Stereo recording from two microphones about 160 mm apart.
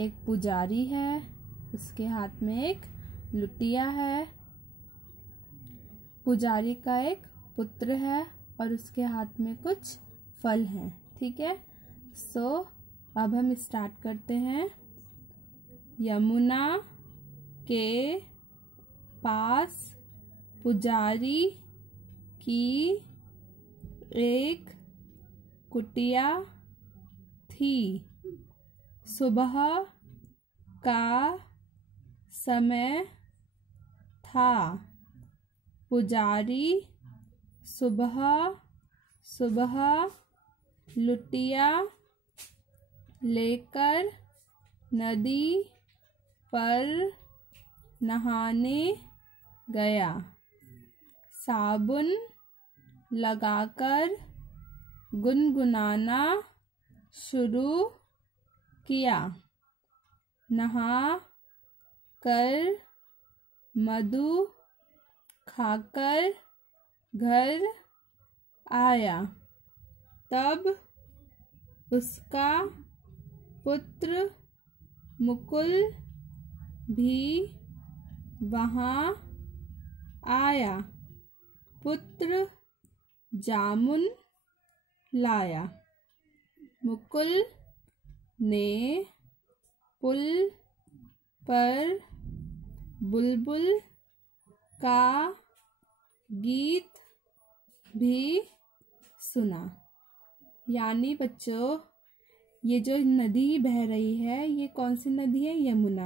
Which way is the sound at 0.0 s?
30° left (ahead or behind).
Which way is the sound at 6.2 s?
25° left (ahead or behind).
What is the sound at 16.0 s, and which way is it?
A woman's voice, 35° left (ahead or behind).